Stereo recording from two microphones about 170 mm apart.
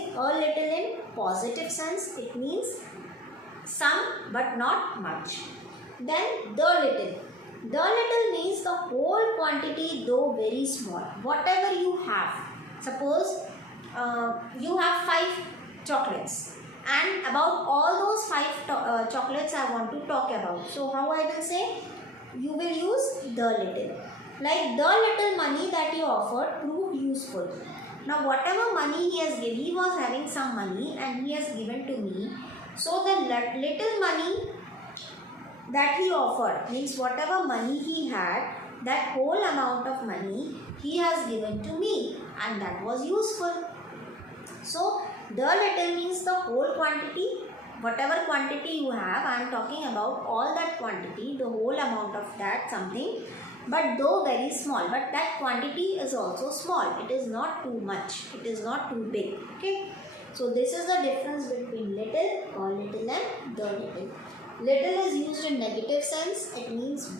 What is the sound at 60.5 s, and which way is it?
A woman's voice, 25° left (ahead or behind).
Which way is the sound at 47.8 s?
10° left (ahead or behind).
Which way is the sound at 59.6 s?
10° left (ahead or behind).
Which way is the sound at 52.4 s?
10° left (ahead or behind).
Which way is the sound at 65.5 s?
25° left (ahead or behind).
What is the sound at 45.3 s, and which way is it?
A woman's voice, 20° left (ahead or behind).